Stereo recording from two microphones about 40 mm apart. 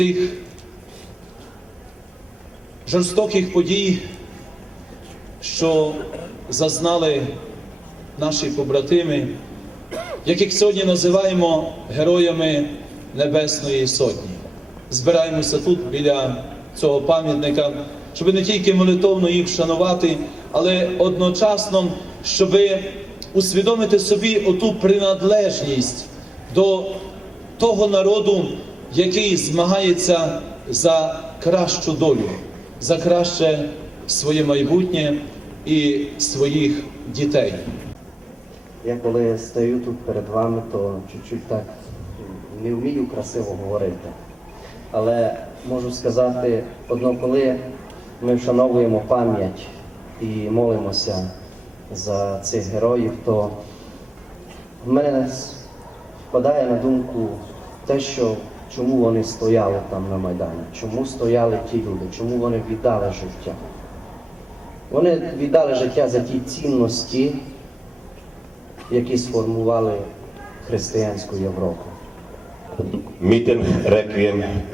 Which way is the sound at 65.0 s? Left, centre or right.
Centre.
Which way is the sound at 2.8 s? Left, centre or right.
Right.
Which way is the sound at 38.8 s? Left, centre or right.
Centre.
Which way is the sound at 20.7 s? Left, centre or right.
Centre.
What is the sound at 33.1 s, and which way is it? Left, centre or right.
A man's voice, right.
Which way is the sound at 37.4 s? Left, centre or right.
Centre.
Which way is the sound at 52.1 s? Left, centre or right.
Centre.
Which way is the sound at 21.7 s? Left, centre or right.
Centre.